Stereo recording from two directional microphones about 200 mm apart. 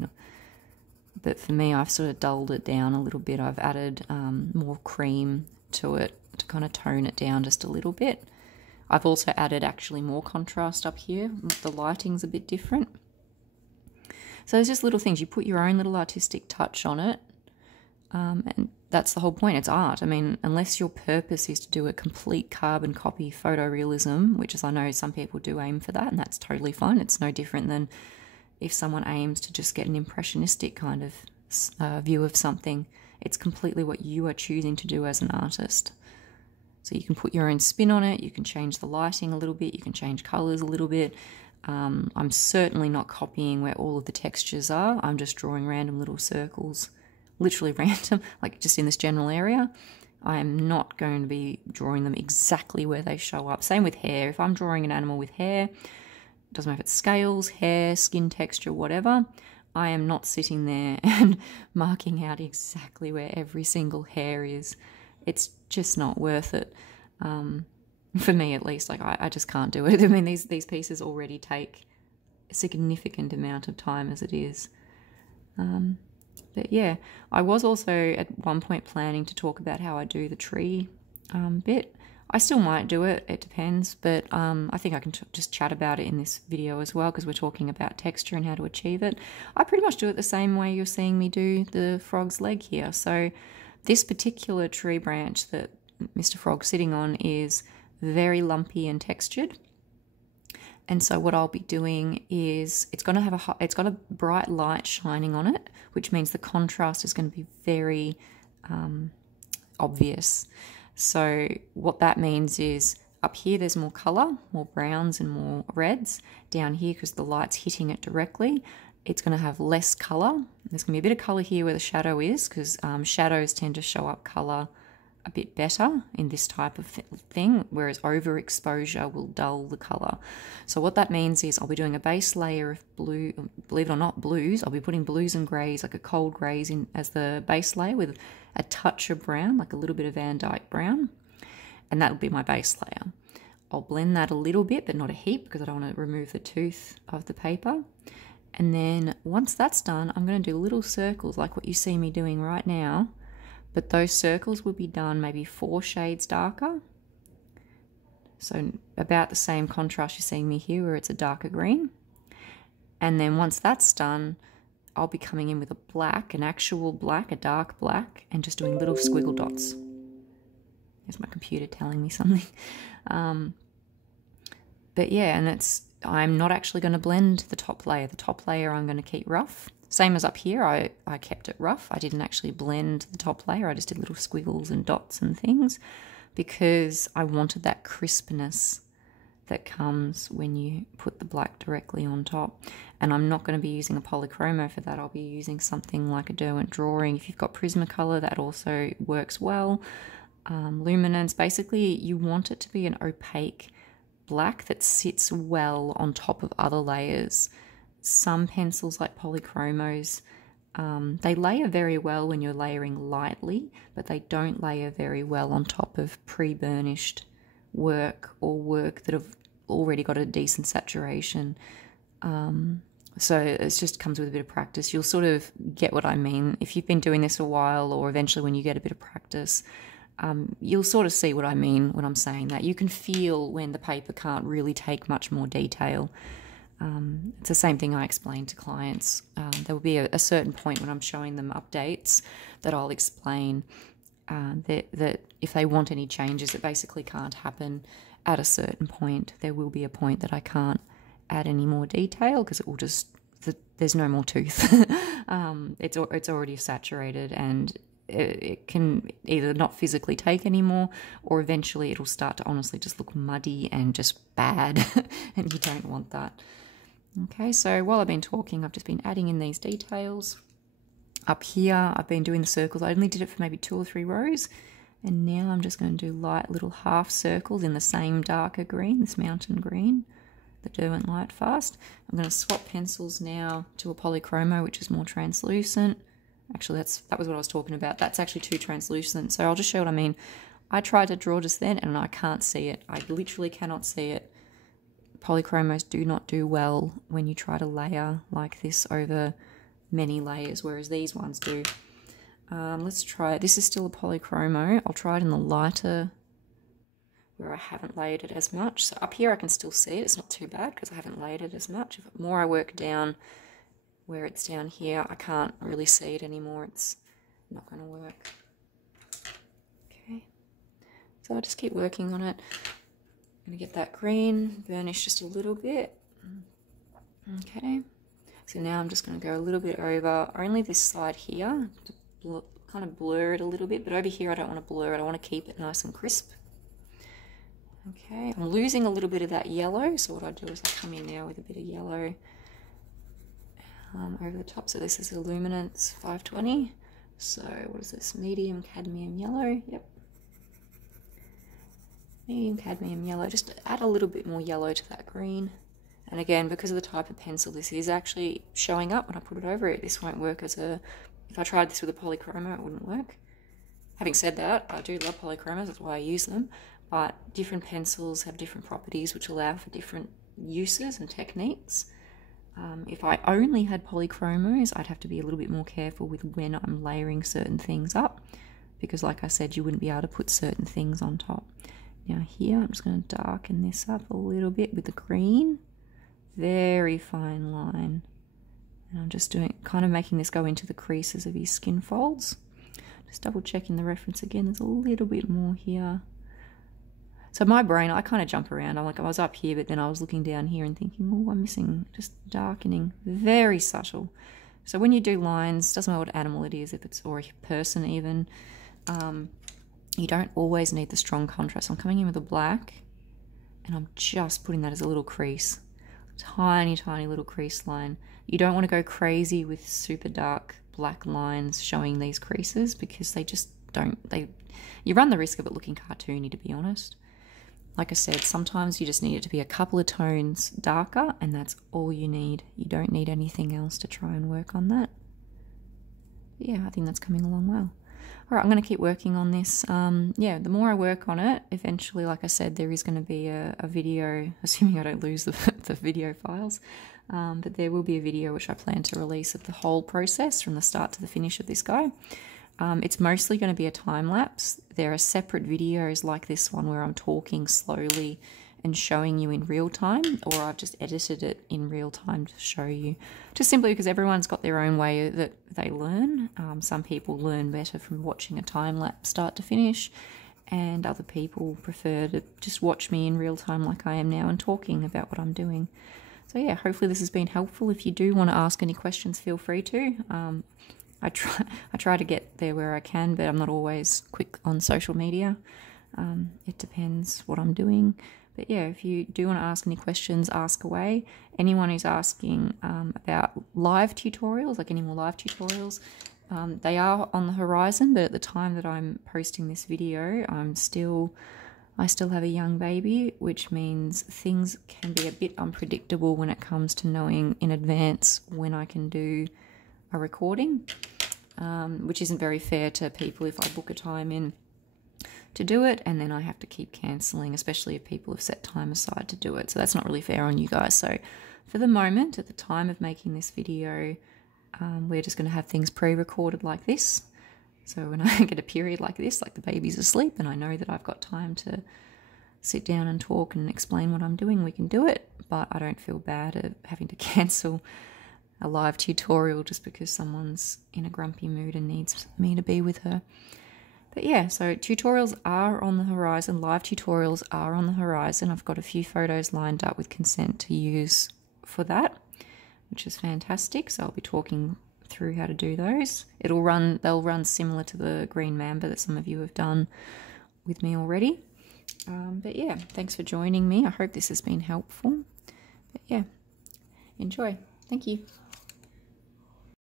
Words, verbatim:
But for me, I've sort of dulled it down a little bit. I've added um, more cream to it to kind of tone it down just a little bit. I've also added actually more contrast up here. The lighting's a bit different. So it's just little things. You put your own little artistic touch on it. Um, and that's the whole point. It's art. I mean, unless your purpose is to do a complete carbon copy photorealism, which is, I know some people do aim for that, and that's totally fine. It's no different than if someone aims to just get an impressionistic kind of uh, view of something. It's completely what you are choosing to do as an artist. So you can put your own spin on it, you can change the lighting a little bit, you can change colours a little bit. Um, I'm certainly not copying where all of the textures are. I'm just drawing random little circles, literally random, like just in this general area. I am not going to be drawing them exactly where they show up. Same with hair. If I'm drawing an animal with hair, doesn't matter if it's scales, hair, skin texture, whatever, I am not sitting there and marking out exactly where every single hair is. It's just not worth it. Um, for me, at least, like I, I just can't do it. I mean, these, these pieces already take a significant amount of time as it is. Um, but yeah, I was also at one point planning to talk about how I do the tree um, bit. I still might do it, it depends, but um, I think I can t just chat about it in this video as well, because we're talking about texture and how to achieve it. I pretty much do it the same way you're seeing me do the frog's leg here. So this particular tree branch that Mister Frog's sitting on is very lumpy and textured. And so what I'll be doing is it's going to have a it's got a bright light shining on it, which means the contrast is going to be very um, obvious. So what that means is up here there's more colour, more browns and more reds. Down here, because the light's hitting it directly, it's going to have less colour. There's going to be a bit of colour here where the shadow is, because um, shadows tend to show up colour a bit better in this type of th thing, whereas overexposure will dull the colour. So what that means is I'll be doing a base layer of blue, believe it or not, blues. I'll be putting blues and greys, like a cold greys in as the base layer with a touch of brown, like a little bit of Van Dyke brown, and that'll be my base layer. I'll blend that a little bit, but not a heap, because I don't want to remove the tooth of the paper. And then once that's done, I'm going to do little circles like what you see me doing right now, but those circles will be done maybe four shades darker. So about the same contrast you're seeing me here, where it's a darker green. And then once that's done, I'll be coming in with a black, an actual black, a dark black, and just doing little squiggle dots. There's my computer telling me something. Um, but yeah, and it's, I'm not actually going to blend the top layer. The top layer I'm going to keep rough. Same as up here, I, I kept it rough. I didn't actually blend the top layer. I just did little squiggles and dots and things, because I wanted that crispness that comes when you put the black directly on top. And I'm not going to be using a polychromo for that. I'll be using something like a Derwent Drawing. If you've got Prismacolor, that also works well. Um, luminance, basically you want it to be an opaque black that sits well on top of other layers. Some pencils like polychromos, um, they layer very well when you're layering lightly, but they don't layer very well on top of pre-burnished work or work that have already got a decent saturation. Um, so it just comes with a bit of practice. You'll sort of get what I mean. If you've been doing this a while, or eventually when you get a bit of practice, um, you'll sort of see what I mean when I'm saying that. You can feel when the paper can't really take much more detail. Um, it's the same thing I explain to clients. Um, there will be a, a certain point when I'm showing them updates that I'll explain uh, that, that if they want any changes, it basically can't happen at a certain point. There will be a point that I can't add any more detail, because it will just, the, there's no more tooth. um, it's, it's already saturated, and it, it can either not physically take anymore, or eventually it'll start to honestly just look muddy and just bad, and you don't want that. Okay, so while I've been talking, I've just been adding in these details. Up here, I've been doing the circles. I only did it for maybe two or three rows. And now I'm just going to do light little half circles in the same darker green, this mountain green, the Derwent Lightfast. I'm going to swap pencils now to a polychromo, which is more translucent. Actually, that's that was what I was talking about. That's actually too translucent. So I'll just show what I mean. I tried to draw just then, and I can't see it. I literally cannot see it. polychromos do not do well when you try to layer like this over many layers, whereas these ones do. Um, let's try it. This is still a polychromo. I'll try it in the lighter where I haven't layered it as much. So up here I can still see it. It's not too bad because I haven't layered it as much. If the more I work down where it's down here, I can't really see it anymore. It's not going to work. Okay. So I'll just keep working on it. I'm going to get that green, burnish just a little bit. Okay. So now I'm just going to go a little bit over only this side here to kind of blur it a little bit, but over here I don't want to blur it. I want to keep it nice and crisp. Okay, I'm losing a little bit of that yellow, so what I do is I come in now with a bit of yellow um, over the top. So this is a luminance five twenty. So what is this? Medium cadmium yellow. Yep. Medium cadmium yellow. Just add a little bit more yellow to that green. And again, because of the type of pencil this is actually showing up when I put it over it, this won't work as a... If I tried this with a polychromo, it wouldn't work. Having said that, I do love polychromos, that's why I use them, but different pencils have different properties which allow for different uses and techniques. Um, if I only had polychromos, I'd have to be a little bit more careful with when I'm layering certain things up, because like I said, you wouldn't be able to put certain things on top. Now here, I'm just going to darken this up a little bit with the green. Very fine line. And I'm just doing, kind of making this go into the creases of his skin folds. Just double checking the reference again. There's a little bit more here. So my brain, I kind of jump around. I'm like, I was up here, but then I was looking down here and thinking, oh, I'm missing, just darkening. Very subtle. So when you do lines, doesn't matter what animal it is, if it's, or a person even, um, you don't always need the strong contrast. I'm coming in with a black, and I'm just putting that as a little crease. Tiny, tiny little crease line. You don't want to go crazy with super dark black lines showing these creases because they just don't, they, you run the risk of it looking cartoony, to be honest. Like I said, sometimes you just need it to be a couple of tones darker and that's all you need. You don't need anything else to try and work on that. Yeah, I think that's coming along well. All right, I'm going to keep working on this. Um, yeah, the more I work on it, eventually, like I said, there is going to be a, a video, assuming I don't lose the, the video files, um, but there will be a video which I plan to release of the whole process from the start to the finish of this guy. Um, it's mostly going to be a time lapse. There are separate videos like this one where I'm talking slowly and showing you in real time, or I've just edited it in real time to show you. Just simply because everyone's got their own way that they learn. Um, some people learn better from watching a time lapse start to finish, and other people prefer to just watch me in real time like I am now and talking about what I'm doing. So yeah, hopefully this has been helpful. If you do want to ask any questions, feel free to. Um, I try, I try to get there where I can, but I'm not always quick on social media. Um, it depends what I'm doing. But yeah, if you do want to ask any questions, ask away. Anyone who's asking um, about live tutorials, like any more live tutorials, um, they are on the horizon, but at the time that I'm posting this video, I'm still, I still have a young baby, which means things can be a bit unpredictable when it comes to knowing in advance when I can do a recording, um, which isn't very fair to people if I book a time in to do it and then I have to keep cancelling, especially if people have set time aside to do it. So that's not really fair on you guys. So for the moment, at the time of making this video, um, we're just going to have things pre-recorded like this. So when I get a period like this, like the baby's asleep and I know that I've got time to sit down and talk and explain what I'm doing, we can do it. But I don't feel bad at having to cancel a live tutorial just because someone's in a grumpy mood and needs me to be with her. But yeah, so tutorials are on the horizon, live tutorials are on the horizon. I've got a few photos lined up with consent to use for that, which is fantastic. So I'll be talking through how to do those. It'll run, they'll run similar to the Green Mamba that some of you have done with me already. Um, but yeah, thanks for joining me. I hope this has been helpful. But yeah, enjoy. Thank you.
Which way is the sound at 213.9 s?
45° right (ahead or behind).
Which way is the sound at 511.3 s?
25° right (ahead or behind).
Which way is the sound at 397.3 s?
40° right (ahead or behind).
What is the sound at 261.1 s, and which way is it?
Speech, 40° right (ahead or behind).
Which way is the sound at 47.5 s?
45° right (ahead or behind).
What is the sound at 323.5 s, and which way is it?
Speech, 35° right (ahead or behind).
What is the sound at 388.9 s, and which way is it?
Speech, 40° right (ahead or behind).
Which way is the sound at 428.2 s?
25° right (ahead or behind).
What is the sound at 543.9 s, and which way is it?
Speech, 40° right (ahead or behind).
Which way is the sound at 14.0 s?
35° right (ahead or behind).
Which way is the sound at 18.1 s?
40° right (ahead or behind).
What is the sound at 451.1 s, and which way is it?
Speech, 40° right (ahead or behind).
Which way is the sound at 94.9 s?
40° right (ahead or behind).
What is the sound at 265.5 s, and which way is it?
Speech, 30° right (ahead or behind).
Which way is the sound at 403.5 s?
35° right (ahead or behind).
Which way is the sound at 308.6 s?
40° right (ahead or behind).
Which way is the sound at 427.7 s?
35° right (ahead or behind).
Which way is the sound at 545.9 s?
40° right (ahead or behind).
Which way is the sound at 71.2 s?
35° right (ahead or behind).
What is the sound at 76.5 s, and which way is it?
Speech, 35° right (ahead or behind).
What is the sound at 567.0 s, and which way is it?
Speech, 20° right (ahead or behind).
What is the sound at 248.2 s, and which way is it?
Speech, 35° right (ahead or behind).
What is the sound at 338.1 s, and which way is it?
Speech, 40° right (ahead or behind).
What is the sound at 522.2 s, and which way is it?
Speech, 40° right (ahead or behind).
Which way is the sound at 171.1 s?
45° right (ahead or behind).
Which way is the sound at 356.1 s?
35° right (ahead or behind).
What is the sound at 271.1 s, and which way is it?
Speech, 45° right (ahead or behind).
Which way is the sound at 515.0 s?
45° right (ahead or behind).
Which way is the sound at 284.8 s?
50° right (ahead or behind).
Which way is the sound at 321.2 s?
40° right (ahead or behind).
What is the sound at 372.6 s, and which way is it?
Speech, 40° right (ahead or behind).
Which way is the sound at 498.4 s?
40° right (ahead or behind).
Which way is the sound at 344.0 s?
35° right (ahead or behind).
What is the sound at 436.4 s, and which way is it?
Speech, 40° right (ahead or behind).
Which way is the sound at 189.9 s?
45° right (ahead or behind).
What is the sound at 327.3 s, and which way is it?
Speech, 35° right (ahead or behind).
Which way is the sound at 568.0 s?
50° left (ahead or behind).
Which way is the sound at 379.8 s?
45° right (ahead or behind).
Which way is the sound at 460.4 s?
25° right (ahead or behind).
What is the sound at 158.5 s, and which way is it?
A woman's voice, 40° right (ahead or behind).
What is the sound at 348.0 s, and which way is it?
Speech, 45° right (ahead or behind).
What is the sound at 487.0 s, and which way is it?
Speech, 40° right (ahead or behind).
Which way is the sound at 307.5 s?
35° right (ahead or behind).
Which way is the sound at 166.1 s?
40° right (ahead or behind).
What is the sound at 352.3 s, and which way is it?
Speech, 40° right (ahead or behind).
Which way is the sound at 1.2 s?
35° right (ahead or behind).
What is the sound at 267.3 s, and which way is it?
Speech, 30° right (ahead or behind).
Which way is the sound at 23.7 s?
45° right (ahead or behind).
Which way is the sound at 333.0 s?
35° right (ahead or behind).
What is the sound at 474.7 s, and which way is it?
Speech, 35° right (ahead or behind).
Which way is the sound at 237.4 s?
40° right (ahead or behind).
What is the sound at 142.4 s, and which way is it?
Speech, 40° right (ahead or behind).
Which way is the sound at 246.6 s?
30° right (ahead or behind).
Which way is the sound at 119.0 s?
40° right (ahead or behind).